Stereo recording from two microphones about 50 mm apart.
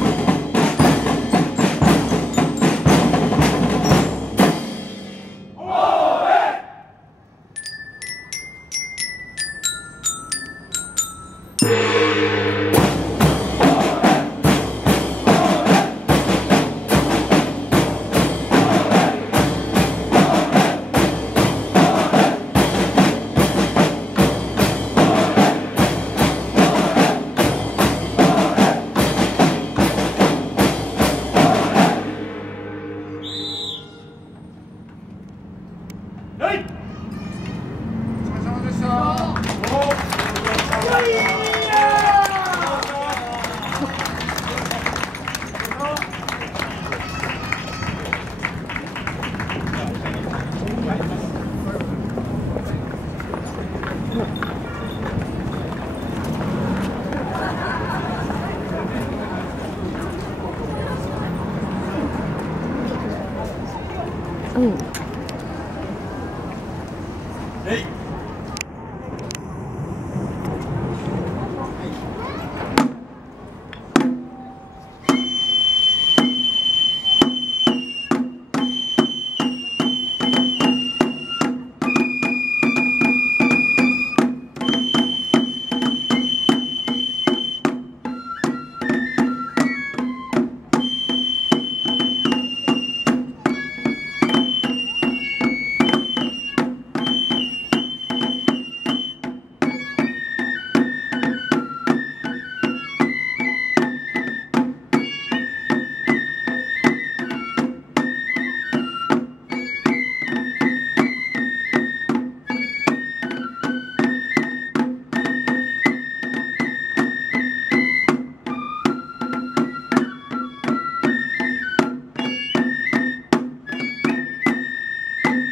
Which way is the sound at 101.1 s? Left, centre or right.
Centre.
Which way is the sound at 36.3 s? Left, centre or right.
Centre.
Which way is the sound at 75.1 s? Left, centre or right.
Centre.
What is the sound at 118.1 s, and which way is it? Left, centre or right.
Music, centre.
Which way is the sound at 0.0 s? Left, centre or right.
Left.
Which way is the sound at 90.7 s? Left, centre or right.
Centre.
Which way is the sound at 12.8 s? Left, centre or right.
Left.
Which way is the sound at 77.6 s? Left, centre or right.
Centre.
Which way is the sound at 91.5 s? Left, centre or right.
Centre.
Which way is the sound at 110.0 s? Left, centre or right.
Centre.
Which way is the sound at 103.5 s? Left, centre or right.
Centre.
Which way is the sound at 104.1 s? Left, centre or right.
Centre.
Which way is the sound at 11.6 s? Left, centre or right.
Left.